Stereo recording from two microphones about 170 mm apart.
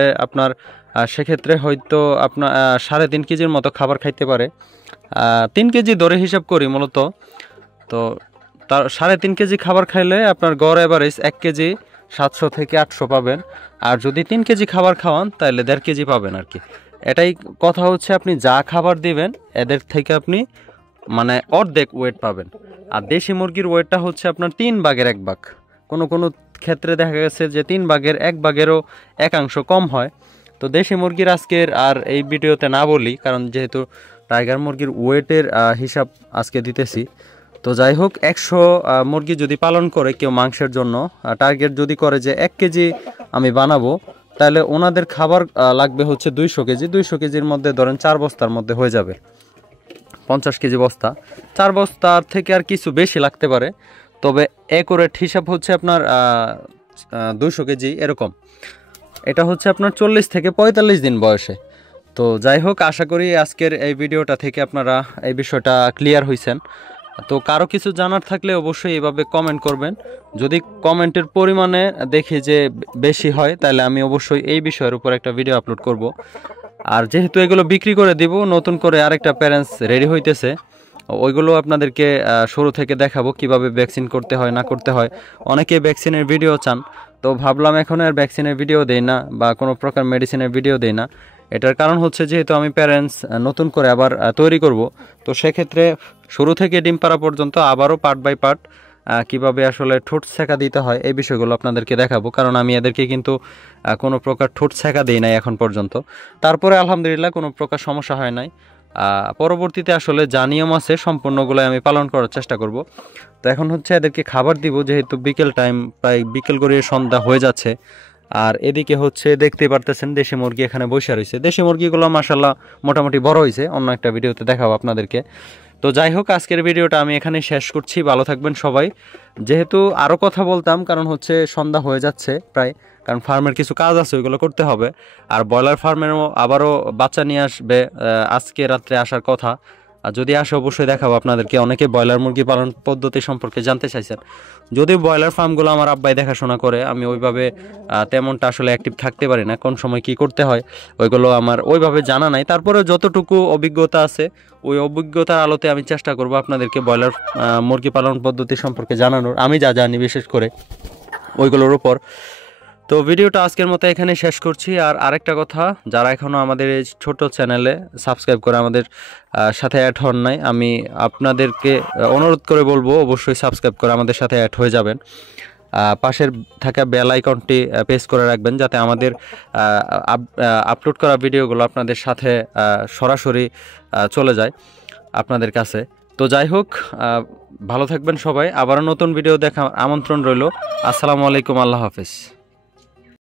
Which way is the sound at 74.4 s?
Centre (ahead or behind).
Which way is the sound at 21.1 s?
Centre (ahead or behind).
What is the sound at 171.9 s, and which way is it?
Speech, 15° right (ahead or behind).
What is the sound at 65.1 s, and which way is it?
Speech, 15° left (ahead or behind).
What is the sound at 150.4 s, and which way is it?
A man's voice, centre (ahead or behind).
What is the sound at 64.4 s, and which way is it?
Speech, centre (ahead or behind).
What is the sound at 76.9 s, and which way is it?
Speech, 10° left (ahead or behind).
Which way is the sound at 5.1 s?
Centre (ahead or behind).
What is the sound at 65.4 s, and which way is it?
Speech, centre (ahead or behind).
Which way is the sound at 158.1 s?
10° left (ahead or behind).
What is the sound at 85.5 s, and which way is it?
Speech, 20° right (ahead or behind).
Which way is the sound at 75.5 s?
10° right (ahead or behind).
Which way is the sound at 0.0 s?
5° left (ahead or behind).